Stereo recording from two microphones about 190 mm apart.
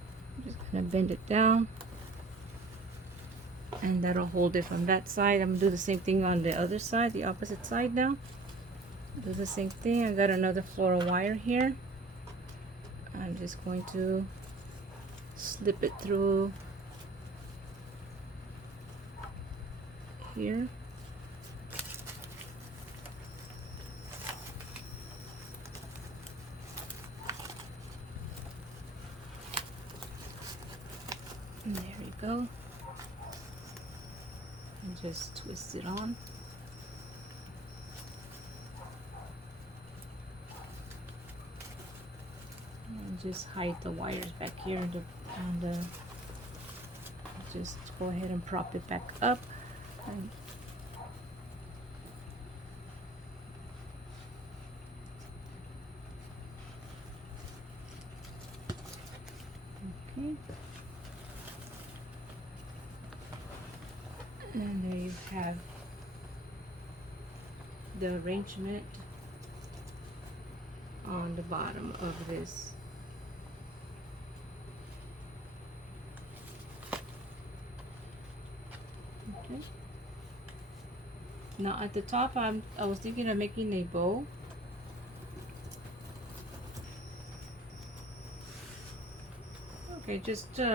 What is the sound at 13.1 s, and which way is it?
Speech, 45° right (ahead or behind).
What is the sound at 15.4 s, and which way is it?
Speech, 45° right (ahead or behind).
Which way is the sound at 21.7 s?
10° right (ahead or behind).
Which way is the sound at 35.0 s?
30° right (ahead or behind).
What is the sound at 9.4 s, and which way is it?
Speech, 40° right (ahead or behind).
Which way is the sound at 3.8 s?
45° right (ahead or behind).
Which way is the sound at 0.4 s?
35° right (ahead or behind).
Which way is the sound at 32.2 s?
35° right (ahead or behind).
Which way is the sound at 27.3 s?
20° right (ahead or behind).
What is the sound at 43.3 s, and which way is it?
Speech, 30° right (ahead or behind).